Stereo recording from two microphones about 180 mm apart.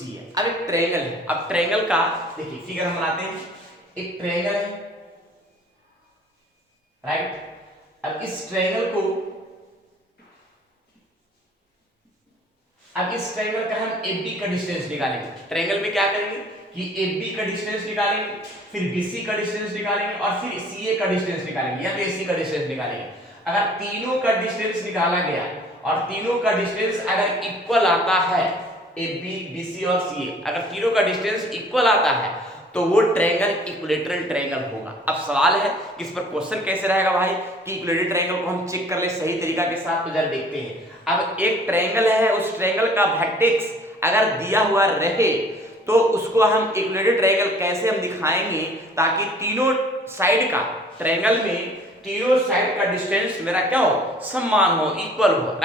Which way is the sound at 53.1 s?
5° right (ahead or behind).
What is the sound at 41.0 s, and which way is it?
Speech, 10° right (ahead or behind).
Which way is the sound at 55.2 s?
5° right (ahead or behind).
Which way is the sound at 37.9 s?
15° right (ahead or behind).